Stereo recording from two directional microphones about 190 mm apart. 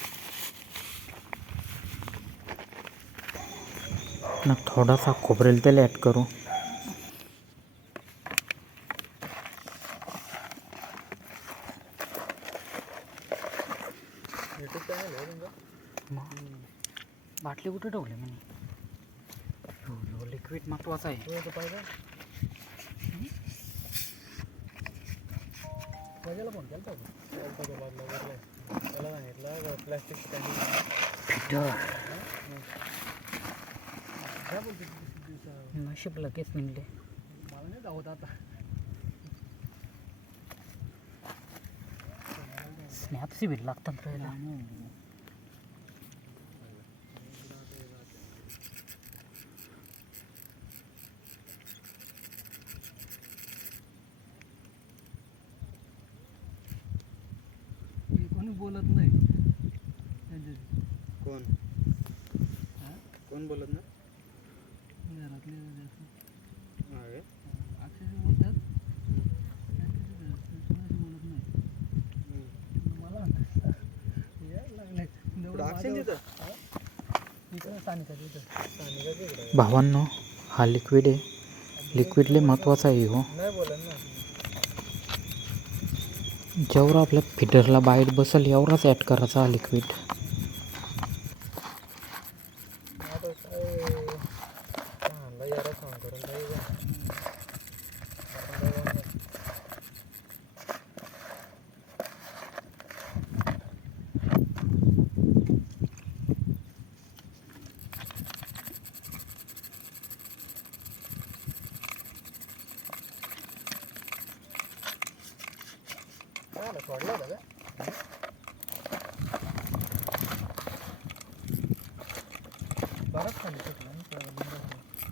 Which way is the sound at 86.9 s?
30° right (ahead or behind).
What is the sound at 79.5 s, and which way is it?
Speech, 15° right (ahead or behind).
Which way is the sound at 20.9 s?
20° left (ahead or behind).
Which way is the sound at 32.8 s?
10° left (ahead or behind).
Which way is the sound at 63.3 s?
45° right (ahead or behind).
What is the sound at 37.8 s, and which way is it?
Speech, 40° right (ahead or behind).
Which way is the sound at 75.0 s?
45° right (ahead or behind).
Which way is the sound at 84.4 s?
5° left (ahead or behind).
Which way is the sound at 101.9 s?
5° right (ahead or behind).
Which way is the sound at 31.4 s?
10° left (ahead or behind).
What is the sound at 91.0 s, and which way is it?
Clip-clop, centre (ahead or behind).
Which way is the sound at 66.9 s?
40° right (ahead or behind).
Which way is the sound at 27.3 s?
25° right (ahead or behind).